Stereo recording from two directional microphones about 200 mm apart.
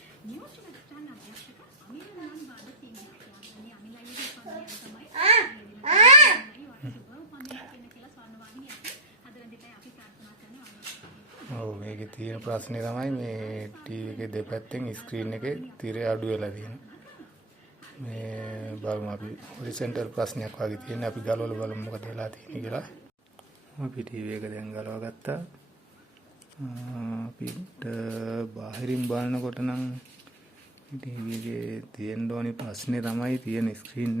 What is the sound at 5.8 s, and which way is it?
Babbling, 35° right (ahead or behind).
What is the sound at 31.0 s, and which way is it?
Speech, centre (ahead or behind).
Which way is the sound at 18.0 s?
5° left (ahead or behind).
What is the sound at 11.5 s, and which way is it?
Speech, 5° left (ahead or behind).